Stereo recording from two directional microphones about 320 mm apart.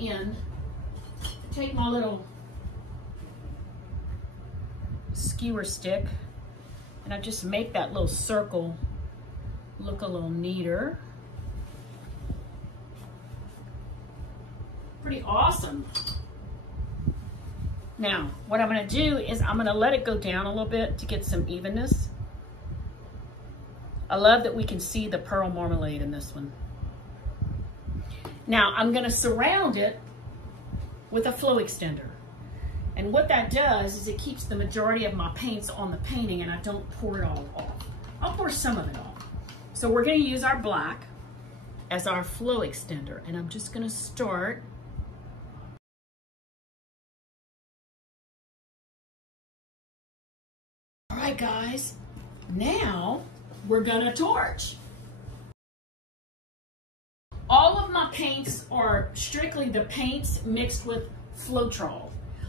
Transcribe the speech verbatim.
And take my little skewer stick and I just make that little circle look a little neater. Pretty awesome. Now, what I'm gonna do is I'm gonna let it go down a little bit to get some evenness. I love that we can see the pearl marmalade in this one. Now, I'm gonna surround it with a flow extender. And what that does is it keeps the majority of my paints on the painting and I don't pour it all off. I'll pour some of it off. So we're gonna use our black as our flow extender. And I'm just gonna start all right, guys, now we're gonna torch. All of my paints are strictly the paints mixed with Floetrol.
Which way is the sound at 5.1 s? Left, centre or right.
Centre.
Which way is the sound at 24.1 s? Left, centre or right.
Centre.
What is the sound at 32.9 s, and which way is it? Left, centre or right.
A woman's voice, right.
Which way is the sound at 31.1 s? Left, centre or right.
Right.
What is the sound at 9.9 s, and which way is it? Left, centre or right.
Speech, centre.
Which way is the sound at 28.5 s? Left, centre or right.
Centre.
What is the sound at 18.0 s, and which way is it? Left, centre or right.
Speech, centre.